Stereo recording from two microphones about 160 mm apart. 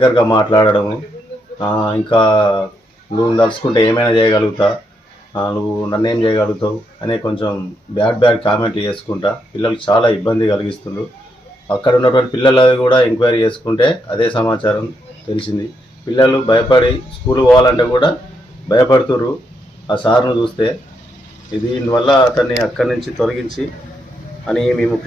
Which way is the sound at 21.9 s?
30° left (ahead or behind).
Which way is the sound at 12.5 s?
30° left (ahead or behind).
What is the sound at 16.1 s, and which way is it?
Speech, 25° left (ahead or behind).